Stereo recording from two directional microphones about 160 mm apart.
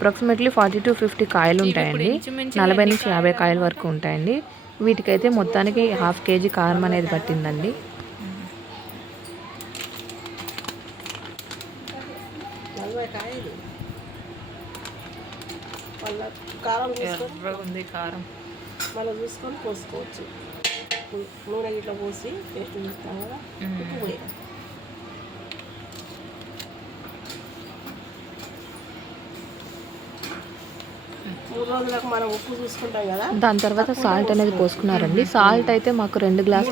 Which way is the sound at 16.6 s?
20° right (ahead or behind).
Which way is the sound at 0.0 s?
10° right (ahead or behind).